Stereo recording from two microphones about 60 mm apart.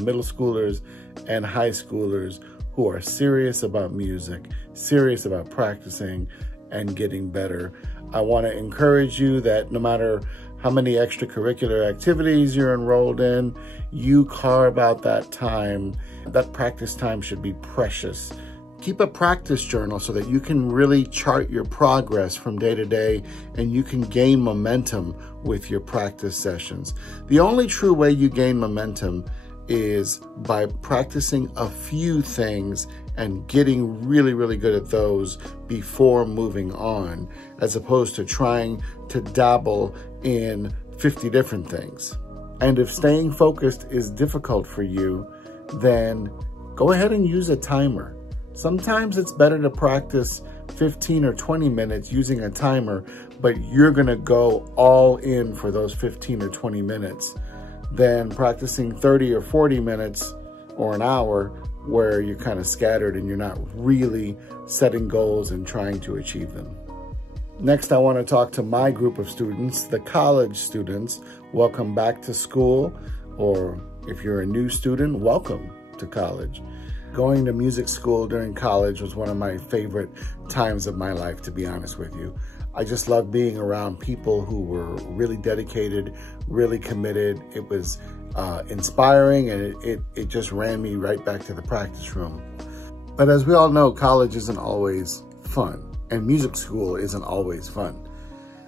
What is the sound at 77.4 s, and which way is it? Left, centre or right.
Speech, right.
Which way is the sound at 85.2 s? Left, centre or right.
Right.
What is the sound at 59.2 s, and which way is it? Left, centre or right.
Speech, right.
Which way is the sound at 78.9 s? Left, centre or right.
Right.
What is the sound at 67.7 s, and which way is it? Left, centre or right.
Speech, right.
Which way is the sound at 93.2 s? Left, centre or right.
Right.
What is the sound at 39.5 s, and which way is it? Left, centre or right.
Speech, centre.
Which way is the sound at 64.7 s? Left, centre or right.
Right.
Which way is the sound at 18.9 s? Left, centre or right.
Centre.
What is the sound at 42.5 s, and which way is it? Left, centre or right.
Speech, right.